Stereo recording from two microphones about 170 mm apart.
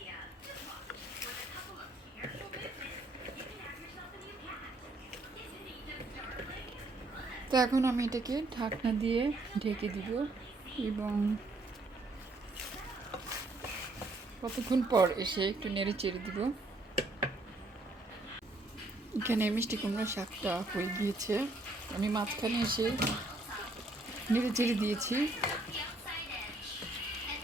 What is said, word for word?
তো এখন আমি এটাকে ঢাকনা দিয়ে ঢেকে দিব এবং কতক্ষণ পর এসে একটু নেড়ে চেড়ে দিব। এখানে মিষ্টি কুমড়ার শাকটা হয়ে গিয়েছে, আমি মাঝখানে এসে নেড়ে চেড়ে দিয়েছি।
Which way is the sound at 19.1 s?
15° right (ahead or behind).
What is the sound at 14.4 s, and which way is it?
Speech, 20° right (ahead or behind).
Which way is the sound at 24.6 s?
15° right (ahead or behind).